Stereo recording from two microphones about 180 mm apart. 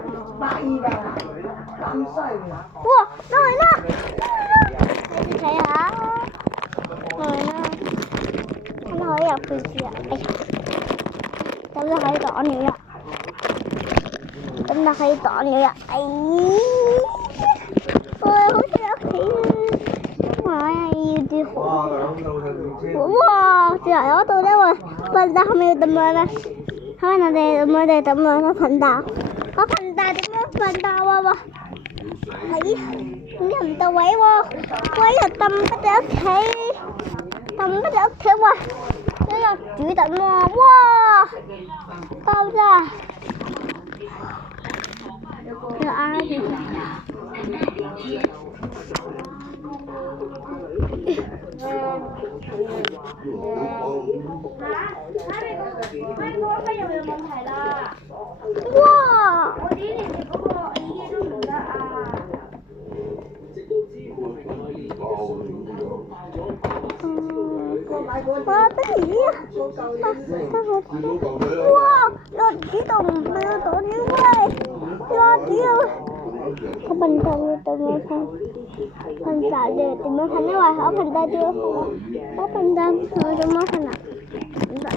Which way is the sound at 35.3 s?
Centre (ahead or behind).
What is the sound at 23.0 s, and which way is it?
A woman's voice, 10° left (ahead or behind).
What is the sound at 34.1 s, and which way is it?
Speech, 50° left (ahead or behind).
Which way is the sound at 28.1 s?
10° left (ahead or behind).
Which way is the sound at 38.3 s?
10° right (ahead or behind).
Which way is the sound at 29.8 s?
45° left (ahead or behind).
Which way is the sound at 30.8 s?
25° left (ahead or behind).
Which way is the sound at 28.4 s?
25° left (ahead or behind).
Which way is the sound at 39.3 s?
30° right (ahead or behind).